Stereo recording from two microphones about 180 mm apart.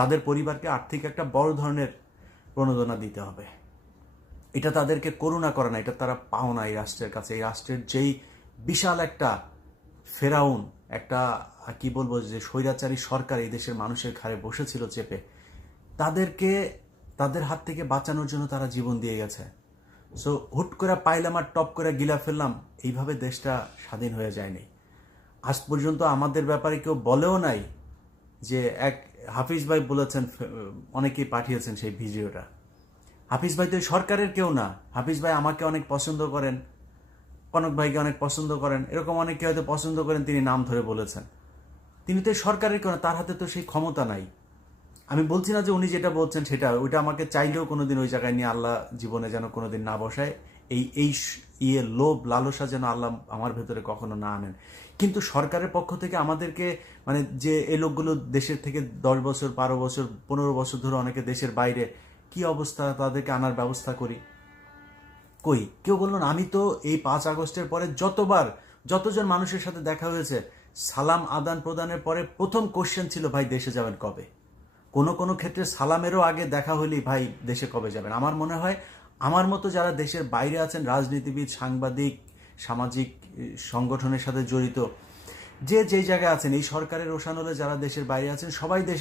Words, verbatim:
তাদের পরিবারকে আর্থিক একটা বড় ধরনের প্রণোদনা দিতে হবে। এটা তাদেরকে করুণা করে না, এটা তারা পাওনা এই রাষ্ট্রের কাছে। এই রাষ্ট্রের যেই বিশাল একটা ফেরাউন, একটা কি বলবো, যে স্বৈরাচারী সরকার এই দেশের মানুষের ঘাড়ে বসেছিল চেপে, তাদেরকে তাদের হাত থেকে বাঁচানোর জন্য তারা জীবন দিয়ে গেছে। সো হুট করে পাইলাম আর টপ করে গিলা ফেললাম, এইভাবে দেশটা স্বাধীন হয়ে যায়নি। আজ পর্যন্ত আমাদের ব্যাপারে কেউ বলেও নাই যে, এক হাফিজ ভাই বলেছেন, অনেকেই পাঠিয়েছেন সেই ভিডিওটা। হাফিজ ভাই তো সরকারের কেউ না, হাফিজ ভাই আমাকে অনেক পছন্দ করেন, কনক ভাইকে অনেক পছন্দ করেন, এরকম অনেকে হয়তো পছন্দ করেন, তিনি নাম ধরে বলেছেন। তিনি তো সরকারের কেউ না, তার হাতে তো সেই ক্ষমতা নাই। আমি বলছি না যে উনি যেটা বলছেন সেটা, ওইটা আমাকে চাইলেও কোনোদিন ওই জায়গায় নিয়ে আল্লাহ জীবনে যেন কোনোদিন না বসায়, এই এই ইয়ে লোভ লালসা যেন আল্লাহ আমার ভেতরে কখনো না আনেন। কিন্তু সরকারের পক্ষ থেকে আমাদেরকে, মানে যে এই লোকগুলো দেশের থেকে দশ বছর বারো বছর পনেরো বছর ধরে অনেকে দেশের বাইরে, কি অবস্থা, তাদেরকে আনার ব্যবস্থা করি, কই কেউ বললো না। আমি তো এই পাঁচ আগস্টের পরে যতবার যতজন মানুষের সাথে দেখা হয়েছে, সালাম আদান প্রদানের পরে প্রথম কোশ্চেন ছিল, ভাই দেশে যাবেন কবে? কোনো কোনো ক্ষেত্রে সালামেরও আগে দেখা হলেই, ভাই দেশে কবে যাবেন? আমার মনে হয় আমার মতো যারা দেশের বাইরে আছেন, রাজনীতিবিদ, সাংবাদিক, সামাজিক সংগঠনের সাথে জড়িত, যে যেই জায়গায় আছেন, এই সরকারের রোশানলে যারা দেশের বাইরে আছেন, সবাই দেশে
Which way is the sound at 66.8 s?
15° left (ahead or behind).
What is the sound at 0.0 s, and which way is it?
Speech, 15° left (ahead or behind).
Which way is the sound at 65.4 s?
15° left (ahead or behind).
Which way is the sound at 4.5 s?
15° left (ahead or behind).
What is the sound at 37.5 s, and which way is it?
Speech, 15° left (ahead or behind).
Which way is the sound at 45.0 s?
15° left (ahead or behind).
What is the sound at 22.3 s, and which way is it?
Speech, 15° left (ahead or behind).